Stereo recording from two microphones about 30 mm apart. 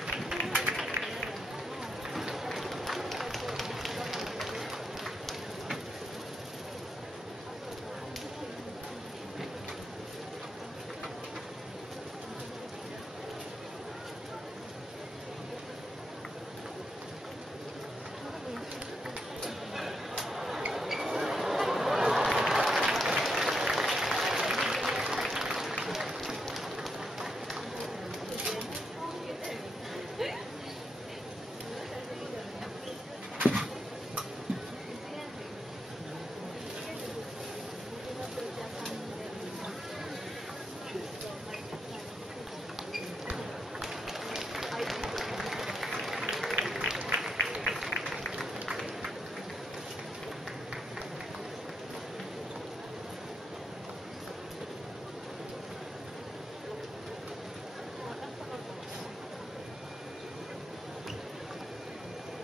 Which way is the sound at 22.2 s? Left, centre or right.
Centre.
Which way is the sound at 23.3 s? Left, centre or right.
Centre.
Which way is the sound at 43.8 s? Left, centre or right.
Centre.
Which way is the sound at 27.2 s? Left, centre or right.
Centre.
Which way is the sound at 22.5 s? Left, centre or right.
Centre.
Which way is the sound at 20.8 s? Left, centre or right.
Centre.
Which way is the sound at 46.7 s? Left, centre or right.
Centre.